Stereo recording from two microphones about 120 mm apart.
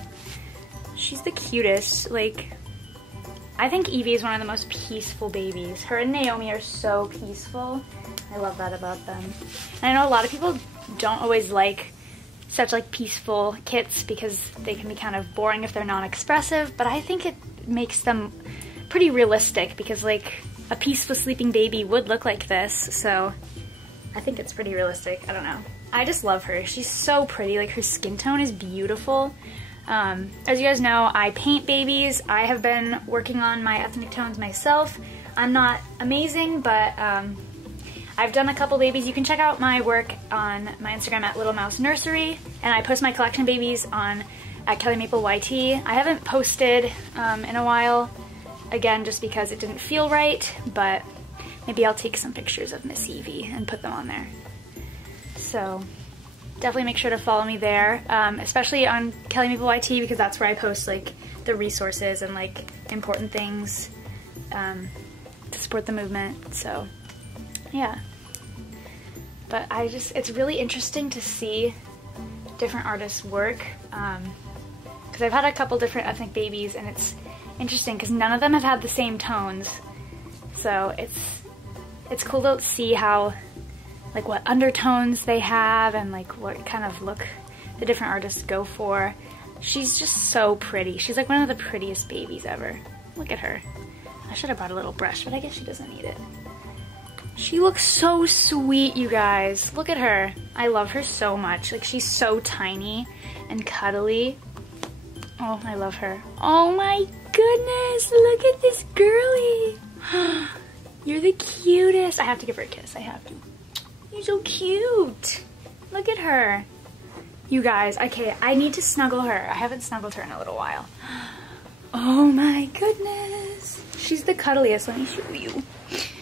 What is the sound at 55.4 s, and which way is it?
A woman's voice, 15° right (ahead or behind).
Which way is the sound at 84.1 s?
15° right (ahead or behind).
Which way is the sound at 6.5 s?
20° right (ahead or behind).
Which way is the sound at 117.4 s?
20° right (ahead or behind).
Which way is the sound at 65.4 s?
15° right (ahead or behind).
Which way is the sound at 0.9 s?
15° right (ahead or behind).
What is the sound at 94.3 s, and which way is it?
Speech, 15° right (ahead or behind).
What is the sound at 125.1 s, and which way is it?
Speech, 10° right (ahead or behind).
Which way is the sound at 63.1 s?
25° right (ahead or behind).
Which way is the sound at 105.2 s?
5° right (ahead or behind).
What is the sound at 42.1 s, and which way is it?
A woman's voice, 15° right (ahead or behind).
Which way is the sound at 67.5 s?
15° right (ahead or behind).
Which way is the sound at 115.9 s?
20° right (ahead or behind).